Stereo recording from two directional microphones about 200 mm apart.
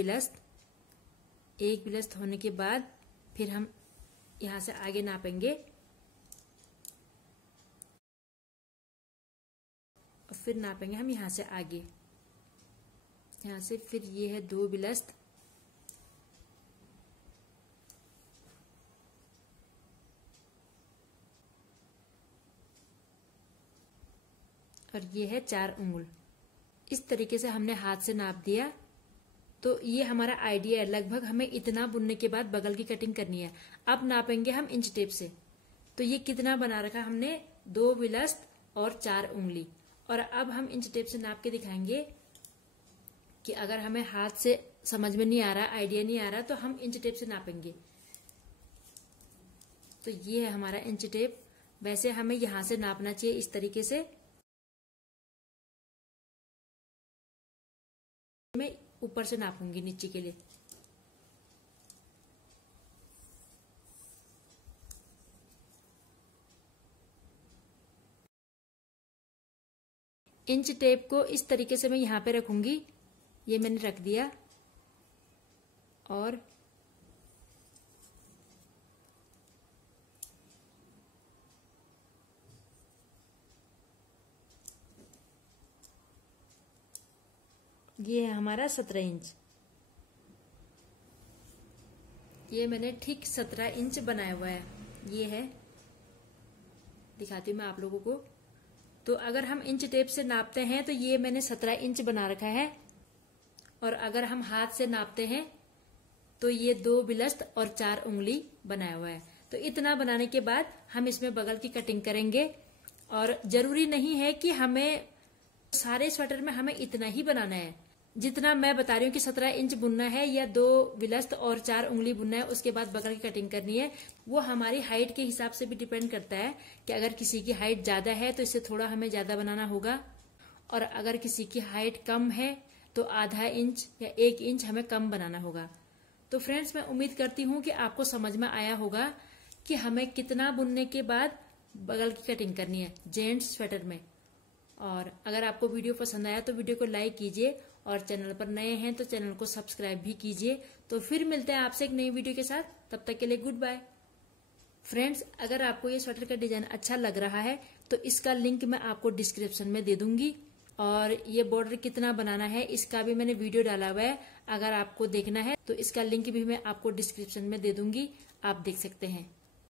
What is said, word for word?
विलस्त एक विलस्त होने के बाद फिर हम यहाँ से आगे नापेंगे और फिर नापेंगे हम यहाँ से आगे। यहाँ से फिर ये है दो विलस्त, और ये है चार उंगल। इस तरीके से हमने हाथ से नाप दिया। तो ये हमारा आइडिया है। लगभग हमें इतना बुनने के बाद बगल की कटिंग करनी है। अब नापेंगे हम इंच टेप से। तो ये कितना बना रखा हमने, दो विलस्त और चार उंगली। और अब हम इंच टेप से नाप के दिखाएंगे कि अगर हमें हाथ से समझ में नहीं आ रहा, आइडिया नहीं आ रहा, तो हम इंच टेप से नापेंगे। तो ये है हमारा इंच टेप। वैसे हमें यहां से नापना चाहिए इस तरीके से। मैं ऊपर से नापूंगी नीचे के लिए। इंच टेप को इस तरीके से मैं यहां पे रखूंगी। ये मैंने रख दिया और ये है हमारा सत्रह इंच। ये मैंने ठीक सत्रह इंच बनाया हुआ है। ये है, दिखाती हूँ मैं आप लोगों को। तो अगर हम इंच टेप से नापते हैं तो ये मैंने सत्रह इंच बना रखा है। और अगर हम हाथ से नापते हैं तो ये दो बिलस्त और चार उंगली बनाया हुआ है। तो इतना बनाने के बाद हम इसमें बगल की कटिंग करेंगे। और जरूरी नहीं है कि हमें सारे स्वेटर में हमें इतना ही बनाना है। जितना मैं बता रही हूँ कि सत्रह इंच बुनना है या दो बिलस्त और चार उंगली बुनना है, उसके बाद बगल की कटिंग करनी है, वो हमारी हाइट के हिसाब से भी डिपेंड करता है कि अगर किसी की हाइट ज्यादा है तो इससे थोड़ा हमें ज्यादा बनाना होगा, और अगर किसी की हाइट कम है तो आधा इंच या एक इंच हमें कम बनाना होगा। तो फ्रेंड्स, मैं उम्मीद करती हूँ कि आपको समझ में आया होगा कि हमें कितना बुनने के बाद बगल की कटिंग करनी है जेंट्स स्वेटर में। और अगर आपको वीडियो पसंद आया तो वीडियो को लाइक कीजिए, और चैनल पर नए हैं तो चैनल को सब्सक्राइब भी कीजिए। तो फिर मिलते हैं आपसे एक नई वीडियो के साथ। तब तक के लिए गुड बाय। फ्रेंड्स, अगर आपको ये स्वेटर का डिजाइन अच्छा लग रहा है तो इसका लिंक मैं आपको डिस्क्रिप्शन में दे दूंगी, और ये बॉर्डर कितना बनाना है इसका भी मैंने वीडियो डाला हुआ है। अगर आपको देखना है तो इसका लिंक भी मैं आपको डिस्क्रिप्शन में दे दूंगी, आप देख सकते हैं।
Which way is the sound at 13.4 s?
50° left (ahead or behind).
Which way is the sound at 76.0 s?
45° left (ahead or behind).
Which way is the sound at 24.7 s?
50° left (ahead or behind).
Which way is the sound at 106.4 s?
50° left (ahead or behind).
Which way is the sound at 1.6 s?
50° left (ahead or behind).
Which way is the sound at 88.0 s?
40° left (ahead or behind).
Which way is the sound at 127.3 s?
50° left (ahead or behind).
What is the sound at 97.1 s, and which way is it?
A woman's voice, 50° left (ahead or behind).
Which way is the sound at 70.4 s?
50° left (ahead or behind).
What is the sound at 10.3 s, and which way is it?
A woman's voice, 50° left (ahead or behind).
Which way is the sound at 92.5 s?
50° left (ahead or behind).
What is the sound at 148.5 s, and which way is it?
A woman's voice, 50° left (ahead or behind).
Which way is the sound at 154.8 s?
45° left (ahead or behind).